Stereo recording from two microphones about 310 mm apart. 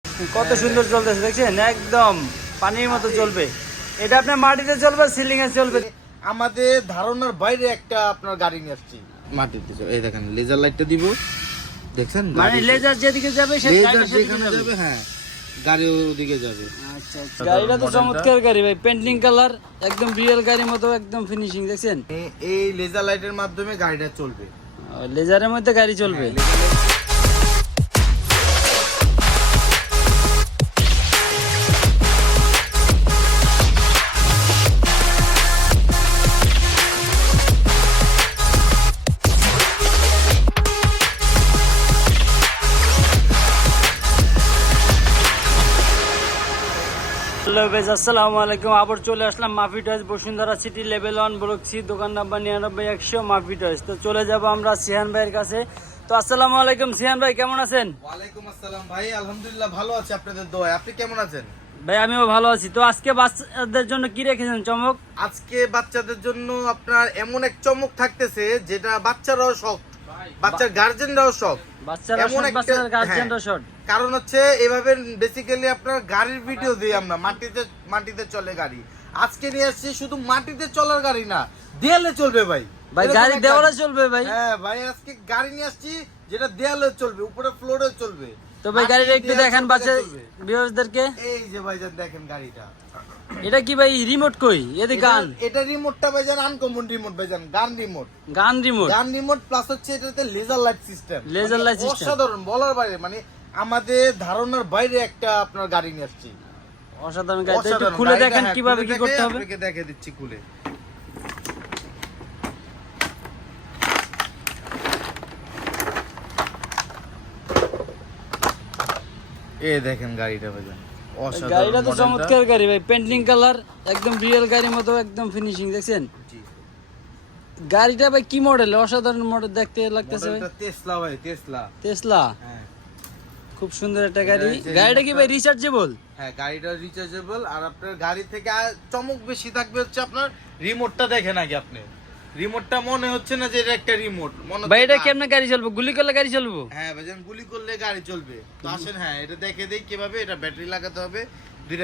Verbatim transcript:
কত সুন্দর চলতেছে দেখছেন, একদম পানির মতো চলবে। এটা আপনার মাটিতে চলবে, সিলিং এ চলবে। আমাদের ধারণার বাইরে একটা আপনার গাড়ি নিয়ে আসছি মাটিতে। এই দেখেন লেজার লাইটটা দিব, দেখছেন মানে লেজার যেদিকে যাবে লেজার যেখানে যাবে, হ্যাঁ গাড়ি ওদিকে যাবে। আচ্ছা আচ্ছা, গাড়িটা তো চমৎকার গাড়ি ভাই, পেন্টিং কালার, একদম রিয়েল গাড়ির মতো একদম ফিনিশিং দেখছেন। এই লেজার লাইটের মাধ্যমে গাড়িটা চলবে, লেজারের মধ্যে গাড়ি চলবে। আসসালামু আলাইকুম, আবার চলে আসলাম মাফি toys Bashundhara city level one block C, দোকান নাম্বার নিরানব্বই একশো মাফি টয়েস। তো চলে যাব আমরা সিহান ভাইয়ের কাছে। তো আসসালামু আলাইকুম সিহান ভাই, কেমন আছেন? ওয়ালাইকুম আসসালাম ভাই, আলহামদুলিল্লাহ ভালো আছি আপনাদের দোয়ায়। আপনি কেমন আছেন? ভাই আমিও ভালো আছি। তো আজকে বাচ্চাদের জন্য কি রেখেছেন চমক? আজকে বাচ্চাদের জন্য আপনার এমন এক চমক থাকতেছে যেটা বাচ্চারাও শখ, বাচ্চার গার্জেনরাও শখ, বাচ্চারা শখ, বাচ্চার গার্জেনরাও শখ। কারণ হচ্ছে এভাবে বেসিক্যালি আপনার গাড়ির ভিডিও দিই আমরা, মাটিতে মাটিতে চলে গাড়ি। আজকে নিয়ে আসছি শুধু মাটিতে চলার গাড়ি না, দেয়ালে চলবে ভাই। ভাই গাড়ি দেওয়ালে চলবে ভাই? হ্যাঁ ভাই, আজকে গাড়ি নিয়ে আসছি যেটা দেয়ালে চলবে, উপরে ফ্লোরে চলবে। তো ভাই গাড়িটা একটু দেখেন বাচ্চা ভিউয়ারদেরকে। এই যে ভাইজান দেখেন গাড়িটা। এটা কি ভাই রিমোট কই? এদি গান। এটা রিমোটটা ভাইজান আনকমন রিমোট ভাইজান, গান রিমোট। গান রিমোট, গান রিমোট প্লাস হচ্ছে এটাতে laser light system. Laser light system অসাধারণ, বলার বাইরে, মানে আমাদের ধারণার বাইরে একটা আপনার গাড়ি নিয়ে আসছি। অসাধারণ গাড়ি। একটু খুলে দেখেন কিভাবে কি করতে হবে, আপনাকে দেখিয়ে দিচ্ছি খুলে। এই দেখেন গাড়িটা ভাইজান, অসাধারণ। গাড়িটা তো চমৎকার গাড়ি ভাই, পেন্টিং কালার, একদম রিয়েল গাড়ির মতো একদম ফিনিশিং দেখছেন। জি গাড়িটা ভাই কি মডেল? অসাধারণ মডেল দেখতে লাগতেছে ভাই। এটা টেসলা ভাই, টেসলা। টেসলা, হ্যাঁ খুব সুন্দর একটা গাড়ি। গাড়িটা কি ভাই রিচার্জেবল? হ্যাঁ গাড়িটা রিচার্জেবল। আর আপনার গাড়ি থেকে চমক বেশি থাকবে হচ্ছে আপনার রিমোটটা দেখেন আগে আপনি। রিমোটটা মনে হচ্ছে না যে এটা একটা রিমোট, মনে ভাই এটা কেমনে গাড়ি চলবে? গুলি করলে গাড়ি চলবে? হ্যাঁ ভাইজান গুলি করলে গাড়ি চলবে। তো আসেন হ্যাঁ এটা দেখে দেই কিভাবে। এটা ব্যাটারি লাগাতে হবে,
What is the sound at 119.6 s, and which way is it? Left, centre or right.
A man's voice, centre.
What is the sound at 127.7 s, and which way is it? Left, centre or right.
Speech, centre.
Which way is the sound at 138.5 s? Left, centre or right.
Centre.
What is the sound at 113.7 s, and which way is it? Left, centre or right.
Crushing, centre.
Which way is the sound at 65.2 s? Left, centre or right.
Centre.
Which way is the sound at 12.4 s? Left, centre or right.
Centre.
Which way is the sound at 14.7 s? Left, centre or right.
Centre.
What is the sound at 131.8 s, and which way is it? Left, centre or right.
Speech, centre.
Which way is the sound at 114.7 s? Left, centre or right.
Centre.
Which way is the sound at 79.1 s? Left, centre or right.
Centre.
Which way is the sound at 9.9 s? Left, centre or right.
Centre.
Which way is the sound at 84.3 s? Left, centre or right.
Centre.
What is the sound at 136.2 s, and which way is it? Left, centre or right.
Speech, centre.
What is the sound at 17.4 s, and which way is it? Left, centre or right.
A man's voice, centre.